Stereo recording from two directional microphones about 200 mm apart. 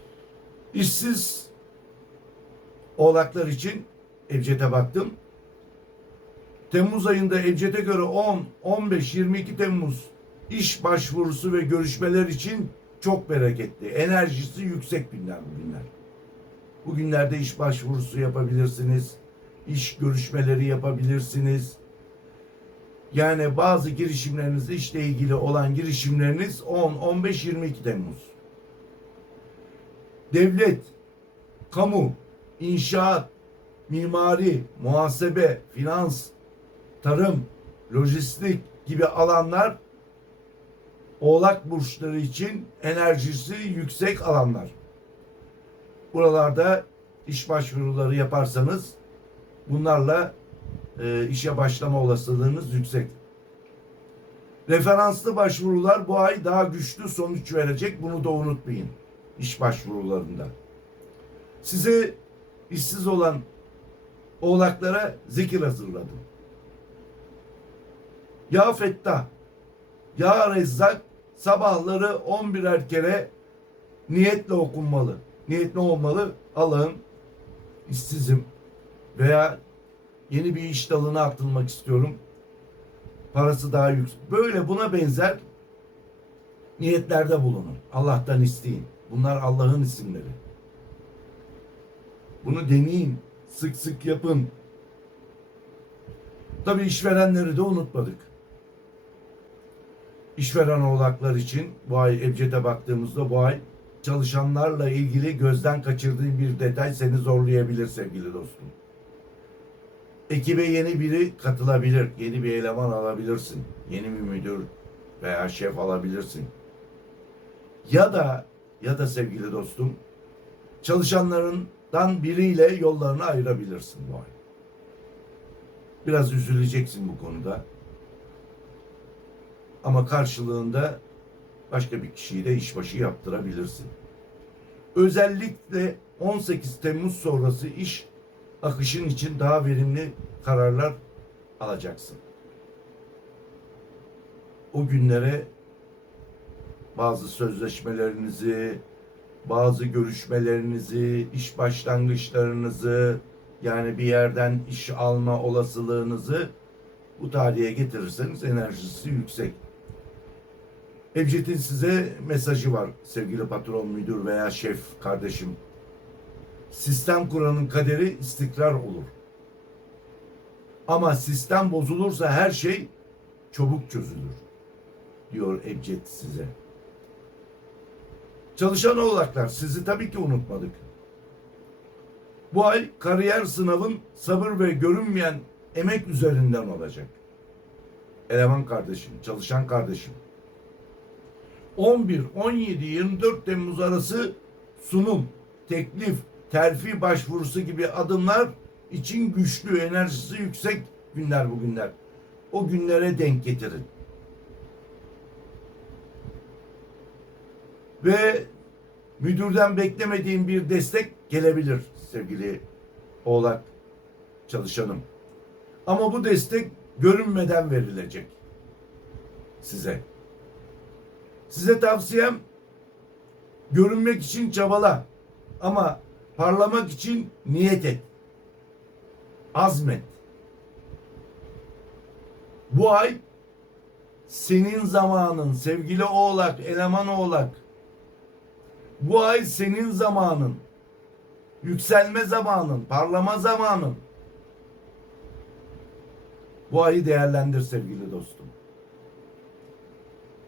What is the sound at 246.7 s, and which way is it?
A man's voice, 10° right (ahead or behind).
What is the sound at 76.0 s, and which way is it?
A man's voice, 10° right (ahead or behind).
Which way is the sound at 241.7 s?
10° right (ahead or behind).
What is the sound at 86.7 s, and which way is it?
A man's voice, 10° right (ahead or behind).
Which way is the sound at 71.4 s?
10° right (ahead or behind).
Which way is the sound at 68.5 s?
10° right (ahead or behind).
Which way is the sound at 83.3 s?
10° right (ahead or behind).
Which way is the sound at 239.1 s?
10° right (ahead or behind).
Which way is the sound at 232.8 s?
10° right (ahead or behind).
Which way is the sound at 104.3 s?
10° right (ahead or behind).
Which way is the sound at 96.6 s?
10° right (ahead or behind).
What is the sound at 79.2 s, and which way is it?
A man's voice, 10° right (ahead or behind).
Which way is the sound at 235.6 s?
10° right (ahead or behind).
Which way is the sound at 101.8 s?
10° right (ahead or behind).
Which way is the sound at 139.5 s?
10° right (ahead or behind).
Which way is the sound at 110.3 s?
10° right (ahead or behind).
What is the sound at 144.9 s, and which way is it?
A man's voice, 10° right (ahead or behind).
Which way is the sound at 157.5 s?
10° right (ahead or behind).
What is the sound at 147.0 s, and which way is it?
A man's voice, 10° right (ahead or behind).